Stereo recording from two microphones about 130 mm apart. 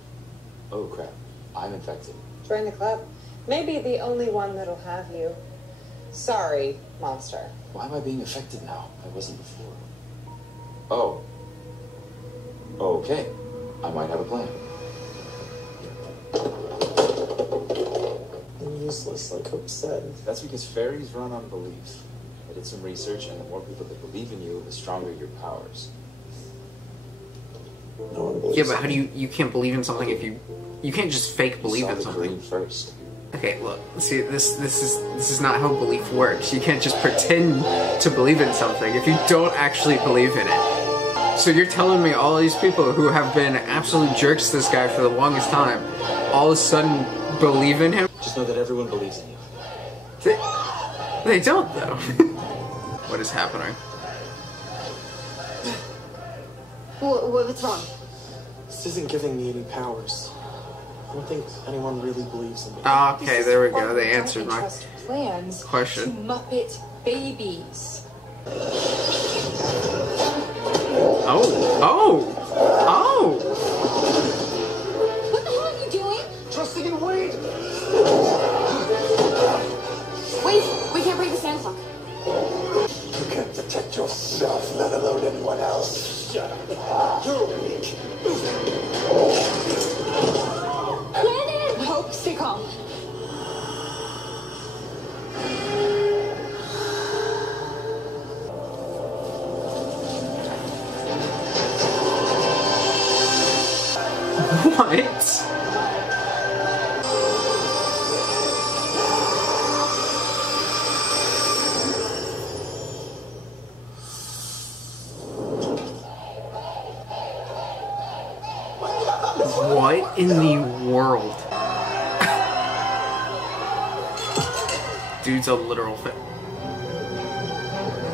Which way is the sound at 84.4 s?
10° right (ahead or behind).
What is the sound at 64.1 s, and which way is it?
Speech, 10° right (ahead or behind).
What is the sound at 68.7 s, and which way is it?
Music, 20° right (ahead or behind).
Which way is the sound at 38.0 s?
5° right (ahead or behind).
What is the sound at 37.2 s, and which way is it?
Speech, 15° right (ahead or behind).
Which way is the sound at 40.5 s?
20° right (ahead or behind).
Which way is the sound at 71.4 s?
20° right (ahead or behind).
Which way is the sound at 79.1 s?
20° right (ahead or behind).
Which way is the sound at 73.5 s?
20° right (ahead or behind).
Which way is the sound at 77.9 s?
20° right (ahead or behind).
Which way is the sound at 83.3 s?
20° right (ahead or behind).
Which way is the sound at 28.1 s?
15° right (ahead or behind).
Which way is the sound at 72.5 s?
20° right (ahead or behind).